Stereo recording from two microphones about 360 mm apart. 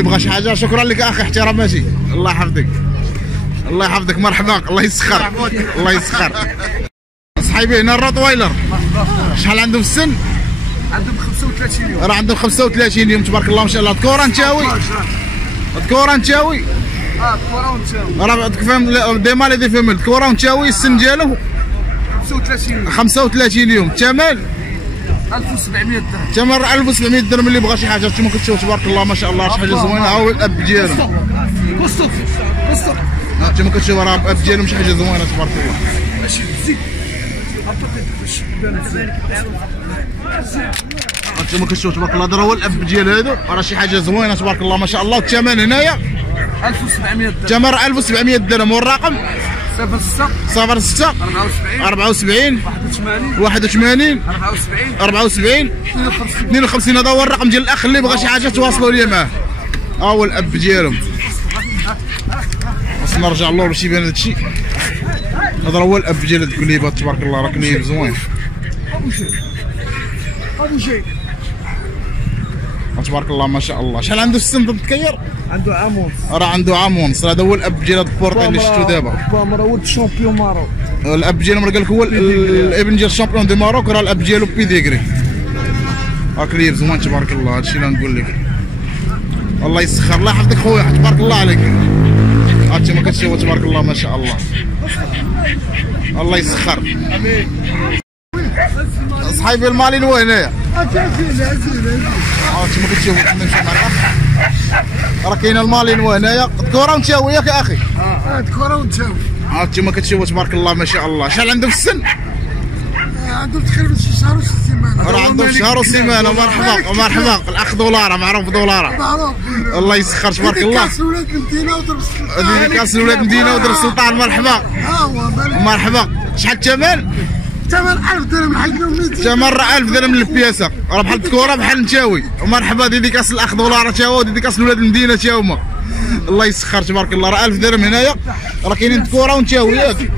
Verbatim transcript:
تبغى شي حاجه؟ شكرا لك اخي احتراماتي. الله يحفظك الله يحفظك. مرحبا الله يسخر الله يسخر. صحيبي هنا الروتويلر شحال عندهم السن؟ عندهم خمسة وثلاثين يوم. راه عندهم خمسة وثلاثين يوم تبارك الله ما شاء الله. ذكوره نتاوي ذكوره نتاوي اه ذكوره ونتاوي راه فهم ديما لي دي فيميل. ذكوره ونتاوي السن ديالهم خمسة وثلاثين يوم. خمسة وثلاثين يوم. الثمن ألف وسبعمية درهم. الثمن ألف وسبعمية درهم. اللي بغى شي حاجه انتم كتشوفوا تبارك الله ما شاء الله شي حاجه زوينه. ها هو الاب ديالهم وسط وسط انتم كتشوفوا راه الاب ديالهم شي حاجه زوينه تبارك الله. ماشي زيد انتم كتشوفوا تبارك الله. هذا هو الاب ديال هذا راه شي حاجه زوينه تبارك الله ما شاء الله. الثمن هنايا ألف وسبعمية درهم. الثمن ألف وسبعمية درهم. والرقم صفر ستة صفر ستة أربعة وسبعين واحد وثمانين أربعة وسبعين اثنين وخمسين. هذا هو الرقم ديال الاخ اللي بغى شي حاجه تواصلوا لي معاه. ها هو الاب ديالهم. خاصنا نرجع للور باش يبان هذا الشيء. هذا هو الاب ديال هاد الكليبات تبارك الله. راه كليب زوين تبارك الله ما شاء الله. شحال عنده السن ضد التكير؟ عنده عام ونص. راه عنده عام ونص. هذا هو الاب ديال هاد البورطي اللي شفتو دابا. بامرا ولد شامبيون ماروك. الاب ديالهم راه قال لك هو الابن ديال الشامبيون دي ماروك. راه الاب ديالو بيديغري. ها كليب زوين تبارك الله. هادشي اللي نقول لك. الله يسخر الله يحفظك خويا تبارك الله عليك. هانتي ما كتشوفوا تبارك الله ما شاء الله. الله يسخر. امين. صحيبي المالين هو هنايا. هانتوما كتشوفوا نمشيو مع الاخ. راه كاين المالين هو هنايا. ذكوره ونتاوي ياك اخي؟ اه ذكوره ونتاوي. هانتوما كتشوفوا تبارك الله ما شاء الله. شحال عندهم في السن؟ عندهم تقريبا شي شهر وست سيمانه. راه عندهم شهر وسيمانه. مرحبا مرحبا. الاخ دولاره معروف دولاره. معروف. الله يسخر تبارك الله. كاس ولاد المدينه ودرب السلطان. هذيك كاس ولاد المدينه ودرب السلطان. مرحبا. ها هو مرحبا. شحال الثمن؟ الثمن ألف درهم لحد مئتين. الثمن راه ألف درهم للبياسه. راه بحال الذكوره بحال نتاوي. مرحبا. ديديكاس الاخ دولاره تا هو. ديديكاس لولاد المدينه تا هما. الله يسخر تبارك الله. راه ألف درهم هنايا. راه كاينين ذكوره ونتاوي ياك.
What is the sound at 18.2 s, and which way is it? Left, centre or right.
A man's voice, centre.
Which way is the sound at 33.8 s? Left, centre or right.
Centre.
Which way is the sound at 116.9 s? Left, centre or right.
Centre.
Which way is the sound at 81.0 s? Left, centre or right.
Centre.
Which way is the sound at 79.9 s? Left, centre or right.
Left.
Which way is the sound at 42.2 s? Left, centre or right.
Centre.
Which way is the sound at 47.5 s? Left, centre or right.
Centre.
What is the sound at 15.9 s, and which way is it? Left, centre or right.
A man's voice, centre.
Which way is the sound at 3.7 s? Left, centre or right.
Centre.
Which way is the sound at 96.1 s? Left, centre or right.
Centre.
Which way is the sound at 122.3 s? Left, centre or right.
Centre.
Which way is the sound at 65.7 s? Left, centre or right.
Centre.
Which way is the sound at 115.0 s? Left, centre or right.
Centre.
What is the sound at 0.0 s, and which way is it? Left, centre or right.
A man's voice, centre.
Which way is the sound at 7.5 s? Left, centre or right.
Centre.